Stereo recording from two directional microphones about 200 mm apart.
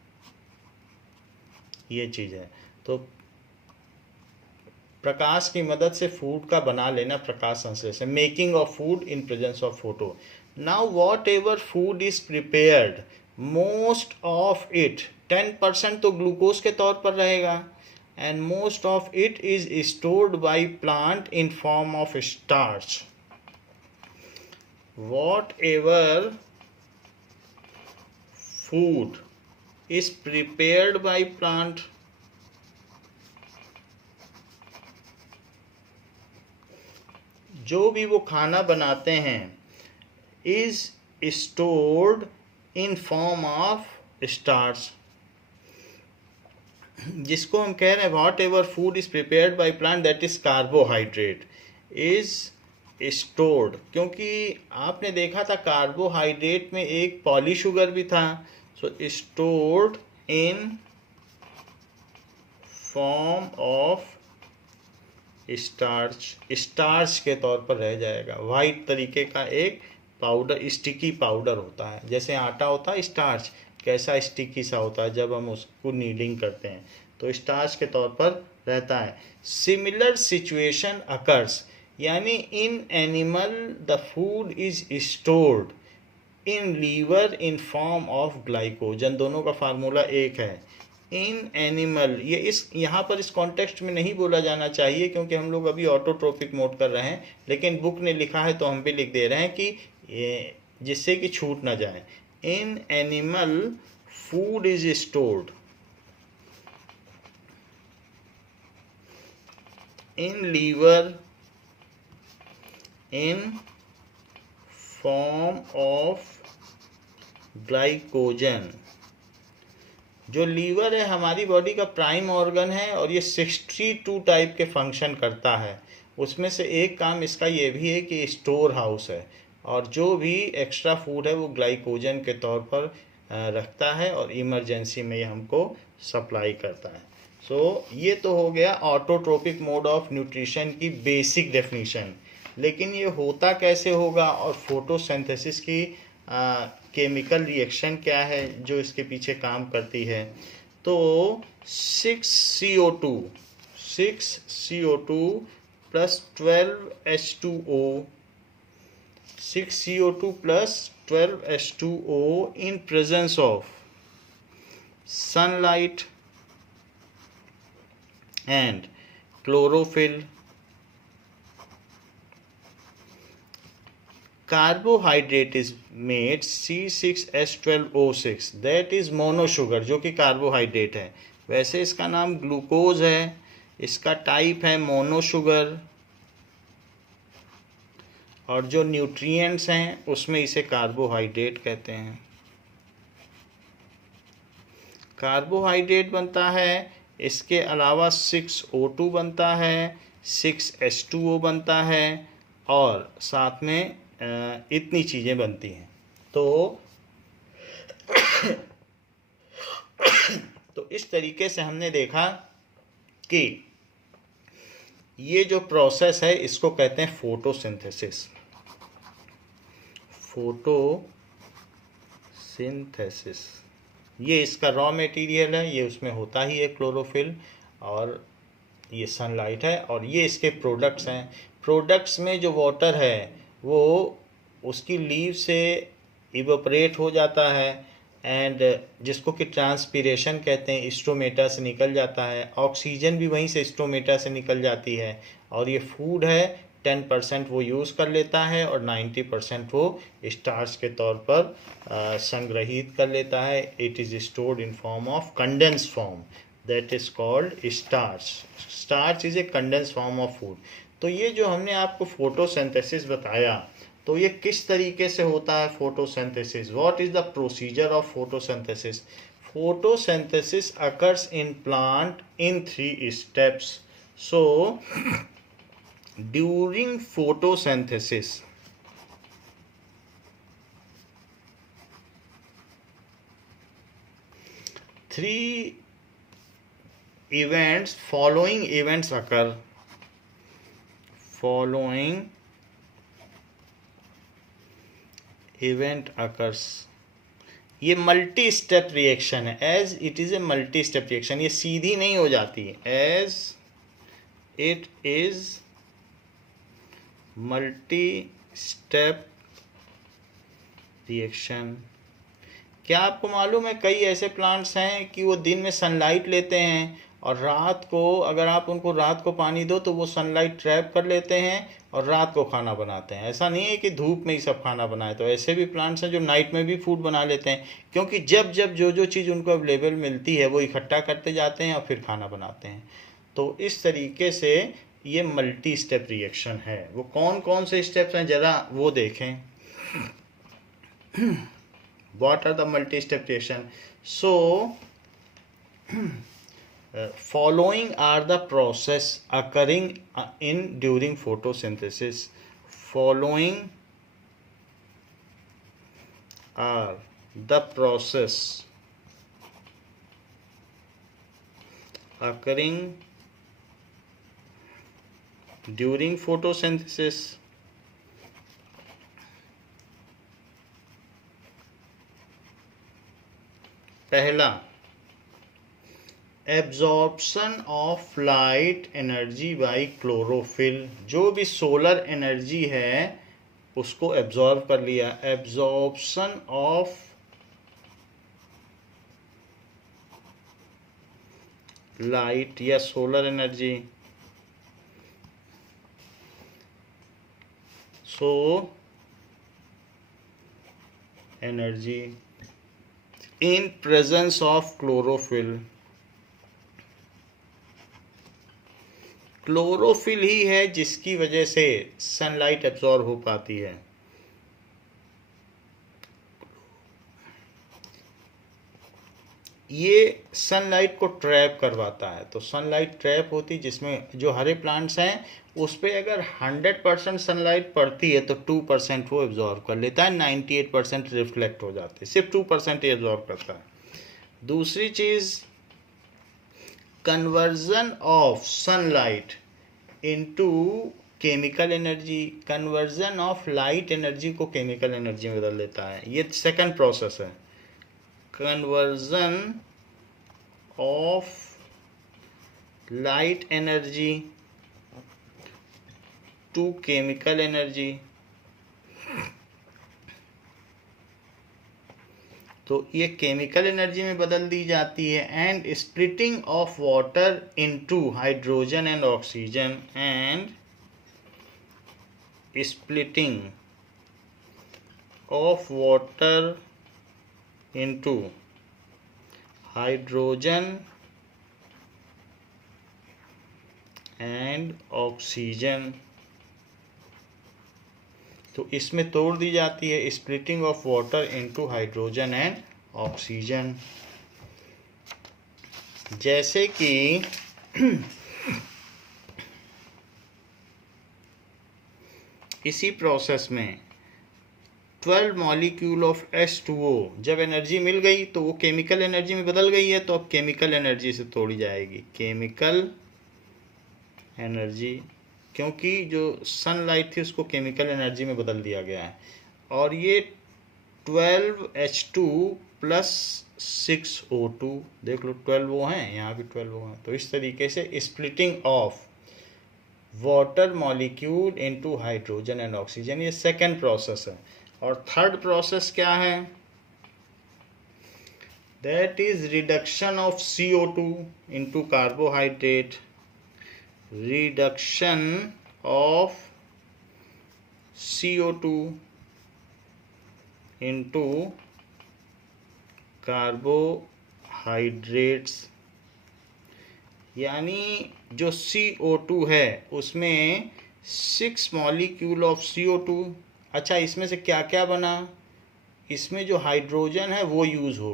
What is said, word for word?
ये चीज़ है। तो प्रकाश की मदद से फूड का बना लेना प्रकाश संश्लेषण, making of food in presence of photo. Now what ever food is prepared, most of it, ten percent तो ग्लूकोज के तौर पर रहेगा, and most of it is stored by plant in form of starch. What ever food is prepared by plant जो भी वो खाना बनाते हैं is stored in form of starch, जिसको हम कह रहे हैं what ever food is prepared by plant that is carbohydrate is stored. क्योंकि आपने देखा था कार्बोहाइड्रेट में एक पॉलीशुगर भी था, सो stored in form of starch, starch के तौर पर रह जाएगा। वाइट तरीके का एक पाउडर, स्टिकी पाउडर होता है, जैसे आटा होता है स्टार्च, कैसा स्टिकी सा होता है जब हम उसको नीडिंग करते हैं, तो स्टार्च के तौर पर रहता है। सिमिलर सिचुएशन अकर्स, यानी in animal the food is stored in liver in form of glycogen. दोनों का फार्मूला एक है। इन एनिमल, ये इस यहाँ पर इस कॉन्टेक्स्ट में नहीं बोला जाना चाहिए क्योंकि हम लोग अभी ऑटोट्रोपिक मोड कर रहे हैं, लेकिन बुक ने लिखा है तो हम भी लिख दे रहे हैं कि ये जिससे कि छूट ना जाए। In animal food is stored in liver in form of glycogen. जो लीवर है हमारी बॉडी का प्राइम ऑर्गन है और ये सिक्सटी टू टाइप के फंक्शन करता है। उसमें से एक काम इसका ये भी है कि स्टोर हाउस है, और जो भी एक्स्ट्रा फूड है वो ग्लाइकोजन के तौर पर रखता है और इमरजेंसी में ये हमको सप्लाई करता है। सो so, ये तो हो गया ऑटोट्रोपिक मोड ऑफ न्यूट्रिशन की बेसिक डेफिनीशन। लेकिन ये होता कैसे होगा और फोटोसिंथेसिस की केमिकल रिएक्शन क्या है जो इसके पीछे काम करती है, तो six C O two six C O two plus twelve H two O six C O two plus twelve H two O in presence of sunlight and chlorophyll. Carbohydrate is made C six H twelve O six, that is मोनोशुगर, जो कि carbohydrate है। वैसे इसका नाम glucose है, इसका type है मोनोशुगर, और जो न्यूट्रिएंट्स हैं उसमें इसे कार्बोहाइड्रेट कहते हैं। कार्बोहाइड्रेट बनता है, इसके अलावा सिक्स ओ टू बनता है, सिक्स एच टू ओ बनता है, और साथ में इतनी चीज़ें बनती हैं। तो तो इस तरीके से हमने देखा कि ये जो प्रोसेस है इसको कहते हैं फोटोसिंथेसिस। फोटोसिंथेसिस ये इसका रॉ मटेरियल है, ये उसमें होता ही है क्लोरोफिल, और ये सनलाइट है, और ये इसके प्रोडक्ट्स हैं। प्रोडक्ट्स में जो वाटर है वो उसकी लीव से इवेपोरेट हो जाता है, एंड जिसको कि ट्रांसपीरेशन कहते हैं, स्टोमेटा से निकल जाता है। ऑक्सीजन भी वहीं से स्टोमेटा से निकल जाती है, और ये फूड है टेन परसेंट वो यूज़ कर लेता है और नाइन्टी परसेंट वो स्टार्च के तौर पर आ, संग्रहित कर लेता है। It is stored in form of condense form, that is called starch. Starch is a condense form of food. तो ये जो हमने आपको फोटोसिंथेसिस बताया, तो ये किस तरीके से होता है photosynthesis, what is the procedure of photosynthesis. Photosynthesis occurs in plant in three steps. So during photosynthesis three events following events occur following event occurs. ये मल्टी स्टेप रिएक्शन है, as it is a multi step reaction, ये सीधी नहीं हो जाती है, as it is multi step reaction. क्या आपको मालूम है कई ऐसे प्लांट्स हैं कि वो दिन में सनलाइट लेते हैं और रात को अगर आप उनको रात को पानी दो तो वो सनलाइट ट्रैप कर लेते हैं और रात को खाना बनाते हैं। ऐसा नहीं है कि धूप में ही सब खाना बनाए, तो ऐसे भी प्लांट्स हैं जो नाइट में भी फूड बना लेते हैं, क्योंकि जब जब जो जो चीज़ उनको अवेलेबल मिलती है वो इकट्ठा करते जाते हैं और फिर खाना बनाते हैं। तो इस तरीके से ये मल्टी स्टेप रिएक्शन है। वो कौन कौन से स्टेप्स हैं ज़रा वो देखें। What are the multi-step reaction? So, uh, following are the process occurring uh, in during photosynthesis. Following are the process occurring during photosynthesis. पहला, absorption of light energy by chlorophyll, जो भी सोलर एनर्जी है उसको absorb कर लिया। Absorption of light या solar energy, so energy in presence of chlorophyll. Chlorophyll ही है जिसकी वजह से सनलाइट एब्जॉर्ब हो पाती है। ये सनलाइट को ट्रैप करवाता है, तो सनलाइट ट्रैप होती जिसमें जो हरे प्लांट्स हैं उस पर अगर हंड्रेड परसेंट सनलाइट पड़ती है तो टू परसेंट वो एब्जॉर्ब कर लेता है, नाइन्टी एट परसेंट रिफ्लेक्ट हो जाते हैं, सिर्फ टू परसेंट ही एब्जॉर्ब करता है। दूसरी चीज़, conversion of sunlight into chemical energy, conversion of light energy को केमिकल एनर्जी में बदल देता है। ये सेकंड प्रोसेस है, conversion of light energy to chemical energy. तो ये केमिकल एनर्जी में बदल दी जाती है। And splitting of water into hydrogen and oxygen, and splitting of water into hydrogen and oxygen. तो इसमें तोड़ दी जाती है splitting of water into hydrogen and oxygen. जैसे कि इसी प्रोसेस में twelve molecule of H two O जब एनर्जी मिल गई तो वो केमिकल एनर्जी में बदल गई है, तो अब केमिकल एनर्जी से तोड़ी जाएगी, केमिकल एनर्जी, क्योंकि जो सनलाइट थी उसको केमिकल एनर्जी में बदल दिया गया है। और ये twelve H two plus six O two, देख लो ट्वेल्व वो हैं, यहाँ भी ट्वेल्व वो हैं। तो इस तरीके से splitting of water molecule into hydrogen and oxygen, ये सेकेंड प्रोसेस है। और थर्ड प्रोसेस क्या है, that is reduction of C O two into carbohydrate, reduction of C O two into carbohydrates, यानी जो C O two है उसमें six molecule of C O two, अच्छा इसमें से क्या क्या बना, इसमें जो हाइड्रोजन है वो यूज़ हो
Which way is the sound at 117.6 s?
45° right (ahead or behind).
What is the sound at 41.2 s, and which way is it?
Speech, 50° right (ahead or behind).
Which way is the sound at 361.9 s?
45° right (ahead or behind).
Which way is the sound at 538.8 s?
50° right (ahead or behind).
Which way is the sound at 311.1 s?
45° right (ahead or behind).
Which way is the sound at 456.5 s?
45° right (ahead or behind).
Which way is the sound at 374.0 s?
50° right (ahead or behind).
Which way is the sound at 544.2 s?
50° right (ahead or behind).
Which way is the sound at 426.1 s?
40° right (ahead or behind).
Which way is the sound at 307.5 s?
50° right (ahead or behind).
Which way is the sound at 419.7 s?
45° right (ahead or behind).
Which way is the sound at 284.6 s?
40° right (ahead or behind).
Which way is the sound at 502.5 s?
50° right (ahead or behind).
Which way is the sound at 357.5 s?
45° right (ahead or behind).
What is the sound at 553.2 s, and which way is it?
Speech, 45° right (ahead or behind).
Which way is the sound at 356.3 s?
45° right (ahead or behind).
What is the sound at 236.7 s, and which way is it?
Speech, 35° right (ahead or behind).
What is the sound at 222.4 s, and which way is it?
A man's voice, 45° right (ahead or behind).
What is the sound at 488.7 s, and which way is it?
Speech, 40° right (ahead or behind).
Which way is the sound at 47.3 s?
45° right (ahead or behind).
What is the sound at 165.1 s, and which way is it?
Speech, 45° right (ahead or behind).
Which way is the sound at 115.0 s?
45° right (ahead or behind).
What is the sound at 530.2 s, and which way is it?
Speech, 40° right (ahead or behind).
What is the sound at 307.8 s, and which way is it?
Speech, 45° right (ahead or behind).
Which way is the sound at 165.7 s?
45° right (ahead or behind).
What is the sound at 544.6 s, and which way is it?
Speech, 50° right (ahead or behind).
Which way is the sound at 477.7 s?
50° right (ahead or behind).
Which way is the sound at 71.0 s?
40° right (ahead or behind).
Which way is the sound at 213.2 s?
35° right (ahead or behind).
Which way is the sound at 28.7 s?
45° right (ahead or behind).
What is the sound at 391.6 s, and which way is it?
Speech, 50° right (ahead or behind).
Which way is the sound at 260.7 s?
40° right (ahead or behind).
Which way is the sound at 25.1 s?
45° right (ahead or behind).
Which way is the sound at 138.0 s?
40° right (ahead or behind).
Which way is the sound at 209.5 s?
40° right (ahead or behind).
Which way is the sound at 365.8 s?
50° right (ahead or behind).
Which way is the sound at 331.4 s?
35° right (ahead or behind).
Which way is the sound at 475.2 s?
50° right (ahead or behind).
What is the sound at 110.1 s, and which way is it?
Speech, 45° right (ahead or behind).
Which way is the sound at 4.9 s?
40° right (ahead or behind).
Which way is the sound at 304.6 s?
50° right (ahead or behind).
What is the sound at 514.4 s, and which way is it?
Speech, 45° right (ahead or behind).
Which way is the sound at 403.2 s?
45° right (ahead or behind).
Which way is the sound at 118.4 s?
45° right (ahead or behind).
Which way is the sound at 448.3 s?
45° right (ahead or behind).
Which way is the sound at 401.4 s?
45° right (ahead or behind).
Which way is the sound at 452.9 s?
45° right (ahead or behind).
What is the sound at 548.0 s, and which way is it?
Speech, 50° right (ahead or behind).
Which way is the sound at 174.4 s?
45° right (ahead or behind).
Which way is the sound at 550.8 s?
50° right (ahead or behind).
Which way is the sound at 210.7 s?
35° right (ahead or behind).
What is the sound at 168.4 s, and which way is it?
Speech, 45° right (ahead or behind).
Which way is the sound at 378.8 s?
45° right (ahead or behind).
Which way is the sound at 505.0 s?
50° right (ahead or behind).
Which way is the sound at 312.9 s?
45° right (ahead or behind).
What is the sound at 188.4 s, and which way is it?
Speech, 45° right (ahead or behind).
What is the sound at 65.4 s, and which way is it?
Speech, 45° right (ahead or behind).